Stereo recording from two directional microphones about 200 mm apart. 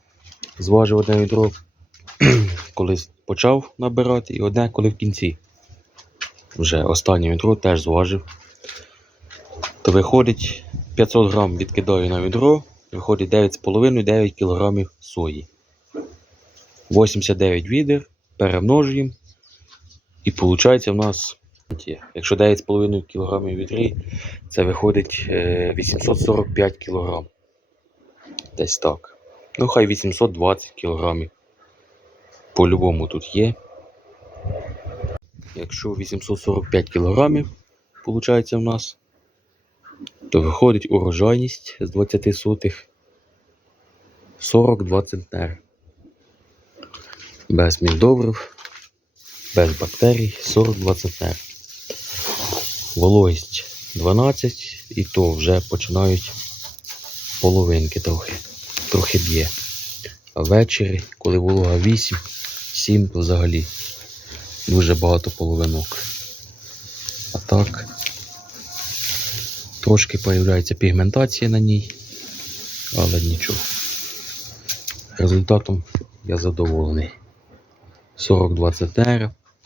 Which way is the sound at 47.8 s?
Centre (ahead or behind).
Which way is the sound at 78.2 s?
5° left (ahead or behind).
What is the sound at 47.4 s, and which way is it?
Speech, 15° left (ahead or behind).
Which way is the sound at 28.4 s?
15° left (ahead or behind).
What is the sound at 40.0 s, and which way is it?
Speech, centre (ahead or behind).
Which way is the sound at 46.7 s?
10° left (ahead or behind).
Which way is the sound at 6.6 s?
Centre (ahead or behind).